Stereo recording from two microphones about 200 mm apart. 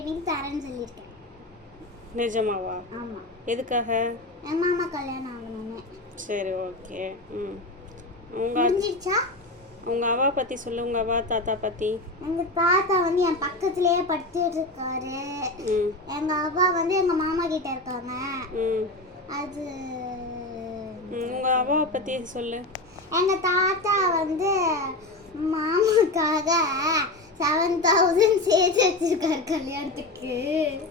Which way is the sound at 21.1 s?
40° right (ahead or behind).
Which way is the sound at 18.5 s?
40° right (ahead or behind).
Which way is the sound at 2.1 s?
40° right (ahead or behind).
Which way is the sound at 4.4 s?
15° right (ahead or behind).